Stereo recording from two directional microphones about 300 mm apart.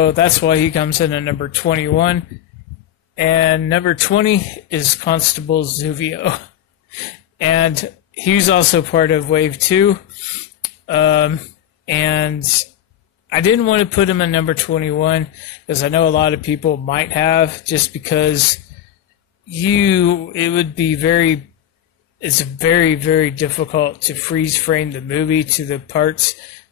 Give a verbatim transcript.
So that's why he comes in at number twenty-one. And number twenty is Constable Zuvio. And he's also part of Wave two. Um, and I didn't want to put him at number twenty-one because I know a lot of people might have, just because you, it would be very, it's very, very difficult to freeze frame the movie to the parts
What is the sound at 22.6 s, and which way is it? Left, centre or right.
Speech, centre.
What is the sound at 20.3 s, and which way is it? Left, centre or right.
Speech, centre.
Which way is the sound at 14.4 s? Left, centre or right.
Left.